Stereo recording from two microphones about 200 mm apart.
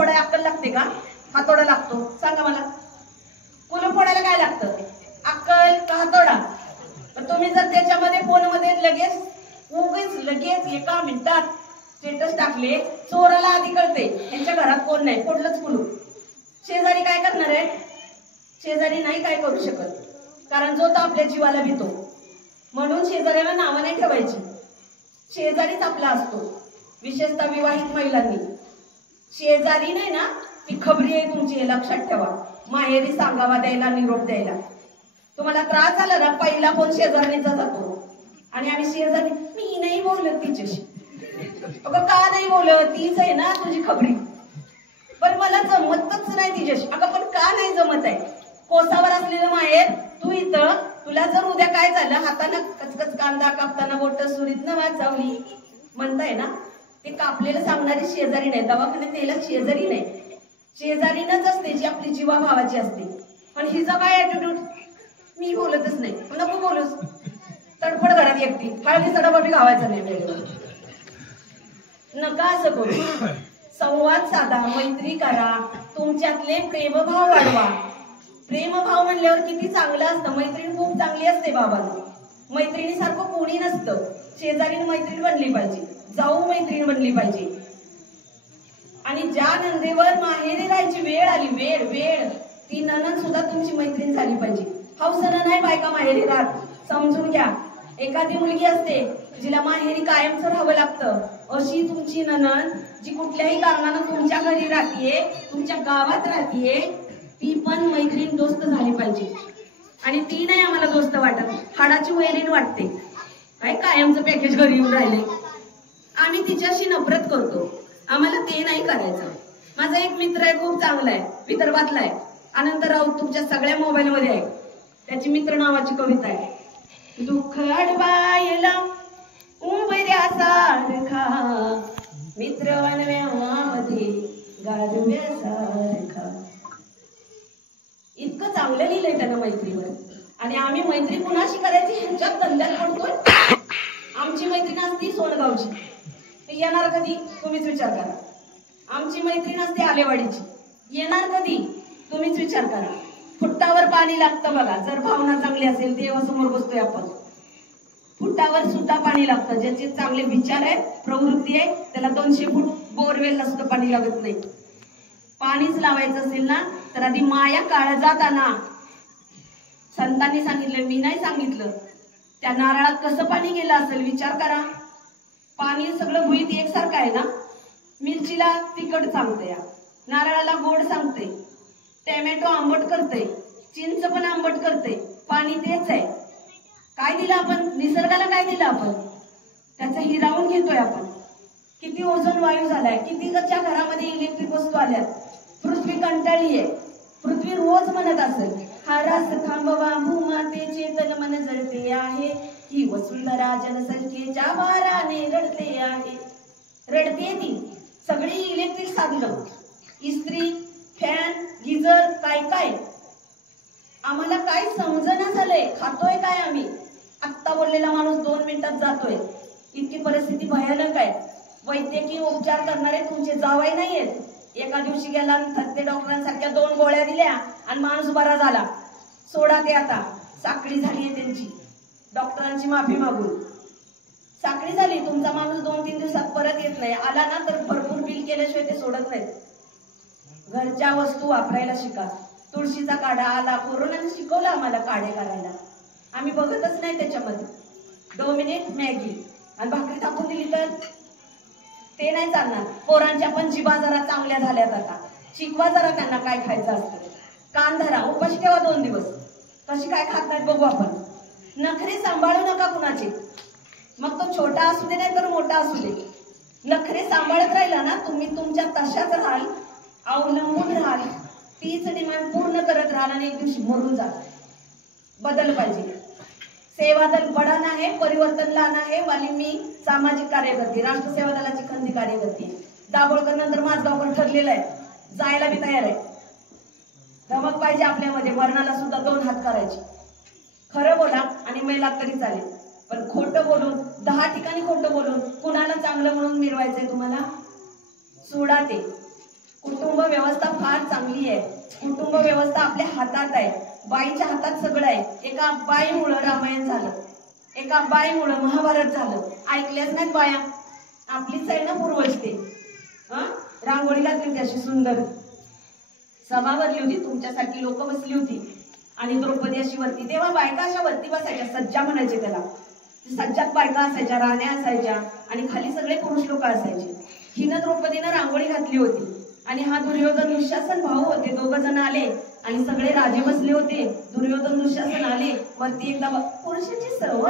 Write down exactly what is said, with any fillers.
फोडायला अक्कल लागते का? हातोडा लागतो. सांगा मला, कुलूप फोडायला काय लागतं? अक्कल का हातोडा? तर तुम्ही जर त्याच्यामध्ये फोनमध्ये लगेच उगीच लगेच एका मिनिटात स्टेटस टाकले, चोराला आधी कळते यांच्या घरात कोण नाही, फोडलंच कुलूप. शेजारी काय करणार आहे? शेजारी नाही काय करू शकत, कारण जो तो आपल्या जीवाला भीतो. म्हणून शेजाऱ्याला नावं नाही ठेवायची, शेजारीच आपला असतो. विशेषतः विवाहित महिलांनी शेजारी नाही ना, ती खबरी आहे तुमची, हे लक्षात ठेवा. माहेरी सांगावा द्यायला, निरोप द्यायला. तुम्हाला त्रास झाला ना, पहिला फोन शेजारणीचा जातो. आणि आम्ही शेजारी, मी नाही बोलत तिच्याशी. अगं का नाही बोलत? तीच आहे ना तुझी खबरी. पण मला जमतच नाही तिच्याशी. अगं पण का नाही जमत आहे? कोसावर असलेलं माहेर तू इथं, तुला जर उद्या काय झालं, हातानं कचकच कांदा कापताना बोट सुरीत न वाजवली म्हणताय ना, ते कापलेलं सांगणारी शेजारी नाही, दवाखान्यात यायला शेजारी नाही. शेजारीनच असते जी आपली जीवाभावाची असते. पण हिचा काय ऍटिट्यूड? मी बोलतच नाही. नको बोलूस, तडफड घरात एकटी, हळदी सडाबाबी गावायचा नाही. नका असं करू. संवाद साधा, मैत्री करा, तुमच्यातले प्रेमभाव वाढवा. प्रेमभाव म्हणल्यावर किती चांगलं असतं. मैत्रीण खूप चांगली असते बाबांना. मैत्रिणीसारखं कोणी नसतं. शेजारीन मैत्रीण बनली पाहिजे, जाऊ मैत्रीण बनली पाहिजे. आणि ज्या नंदेवर माहेरी राहायची वेळ आली, वेळ वेळ ती ननंद सुद्धा तुमची मैत्रीण झाली पाहिजे. हौसनं नाही बायका माहेरी राहत, समजून घ्या. एखादी मुलगी असते जिला माहेरी कायमचं राहावं लागतं, अशी तुमची ननंद जी कुठल्याही कारणानं तुमच्या घरी राहतीये, तुमच्या गावात राहतीये, ती पण मैत्रीण दोस्त झाली पाहिजे. आणि ती नाही आम्हाला दोस्त वाटत, हाडाची वैरीण वाटते. काय कायमचं पॅकेज घरी येऊन राहिले, आम्ही तिच्याशी नफरत करतो. आम्हाला ते नाही करायचं. माझा एक मित्र आहे, खूप चांगला आहे, विदर्भातला आहे, आनंद राऊत, तुमच्या सगळ्या मोबाईल मध्ये आहे. त्याची मित्र नावाची कविता आहे. दुःख अडवायला उंबऱ्यासारखा, मित्र वनव्यामध्ये गारव्यासारखा. इतकं चांगलं लिहिलंय त्यानं मैत्रीवर. आणि आम्ही मैत्री कुणाशी करायची ह्यांच्यात धंद्यात पडतोय. आमची मैत्रीण असती सोनगावची, ते येणार कधी तुम्हीच विचार करा. आमची मैत्रीण असते आलेवाडीची, येणार कधी तुम्हीच विचार करा. फुट्टावर पाणी लागतं बघा, जर भावना चांगली असेल. देवासमोर बसतोय आपण, फुट्टावर सुद्धा पाणी लागतं. ज्याचे चांगले विचार आहेत, प्रवृत्ती आहे, त्याला दोनशे फूट बोरवेलला सुद्धा पाणी लागत नाही. पाणीच लावायचं असेल ना, तर आधी माया काळजात आणा. संतांनी सांगितलं, मी नाही सांगितलं. त्या नारळात कसं पाणी गेलं असेल विचार करा. पाणी सगळं भुईत एकसारखं आहे ना. मिरचीला तिखट सांगते, या नारळाला गोड सांगते, टोमॅटो आंबट करते, चिंच पण आंबट करते, पाणी तेच आहे. काय दिलं आपण निसर्गाला? काय दिलं आपण? त्याचं हिरावून घेतोय आपण. किती ओझोन वायू झालाय, कितीच्या घरामध्ये इलेक्ट्रिक वस्तू आल्यात. पृथ्वी कंटाळी आहे. पृथ्वी रोज म्हणत असेल, हा रास थांबवा भूमातेचे तन मन जळते आहे, ही वसुंधरा जनसंख्येच्या भाराने रडते आहे. रडते ती. सगळी इलेक्ट्रिक साधनं, इस्त्री, फॅन, गिझर, काय काय. आम्हाला काय समजणं झालंय. खातोय काय आम्ही? आत्ता बोललेला माणूस दोन मिनिटात जातोय. इतकी परिस्थिती भयानक आहे. वैद्यकीय उपचार करणारे तुमचे जावई नाहीयेत. एका दिवशी गेला थत्ते डॉक्टरांसारख्या दोन गोळ्या दिल्या आणि माणूस बरा झाला. सोडा ते आता. साखळी झाली आहे त्यांची. डॉक्टरांची माफी मागून साखळी झाली. तुमचा माणूस दोन तीन दिवसात परत येत नाही. आला ना तर भरपूर बिल केल्याशिवाय ते सोडत नाहीत. घरच्या वस्तू वापरायला शिका. तुळशीचा काढा आला, कोरोनाने शिकवला आम्हाला काढे करायला. आम्ही बघतच नाही त्याच्यामध्ये. दोन मिनिट मॅगी आणि भाकरी टाकून दिली तर ते नाही चालणार. पोरांच्या पण जिभा जरा चांगल्या झाल्यात आता. शिकवा जरा त्यांना काय खायचं असतं. कान धरा, उपाशी ठेवा दोन दिवस. कशी काय खात नाहीत बघू आपण. नखरे सांभाळू नका कुणाचे. मग तो छोटा असू दे नाही तर मोठा असू दे. नखरे सांभाळत राहिला ना तुम्ही तुमच्या तशाच राहाल, अवलंबून राहाल, तीच डिमांड पूर्ण करत राहाल आणि एक दिवशी मरून जाल. बदल पाहिजे. सेवा दल बढाना है, परिवर्तन लाना है वाली मी सामाजिक कार्यकर्ती, राष्ट्र सेवा दलाची खंदी कार्यकर्ती. दाभोळकर नंतर माझगावकर ठरलेलं आहे. जायला बी तयार आहे. धमक पाहिजे आपल्यामध्ये. मरणाला सुद्धा दोन हात करायचे. खरं बोला आणि मेलात तरी चालेल, पण खोटं बोलून, दहा ठिकाणी खोटं बोलून कुणाला चांगलं म्हणून मिरवायचंय तुम्हाला? सोडा ते. कुटुंब व्यवस्था फार चांगली आहे. कुटुंब व्यवस्था आपल्या हातात आहे. बाईच्या हातात सगळं आहे. एका बाईमुळं रामायण झालं, एका बाईमुळं महाभारत झालं. ऐकल्याच नाहीत बाया? आपलीच आहे ना पूर्वज ते. हा रांगोळी घातली होती अशी सुंदर, सभा भरली होती, तुमच्यासारखी लोक बसली होती आणि द्रौपदी अशी वरती. तेव्हा बायका अशा वरती बसायच्या, सज्जा म्हणायचे त्याला. सज्जात बायका असायच्या, राण्या असायच्या आणि खाली सगळे पुरुष लोक असायचे. हिनं द्रौपदीनं रांगोळी घातली होती आणि हा दुर्योधन दुःशासन भाऊ होते. दोघ जण आले आणि सगळे राजे बसले होते. दुर्योधन दुःशासन आले वरती. एकदा पुरुषाची सवय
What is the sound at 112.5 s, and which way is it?
A woman's voice, 25° left (ahead or behind).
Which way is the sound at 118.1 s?
20° left (ahead or behind).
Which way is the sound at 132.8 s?
40° right (ahead or behind).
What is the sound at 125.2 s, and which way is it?
A woman's voice, 35° left (ahead or behind).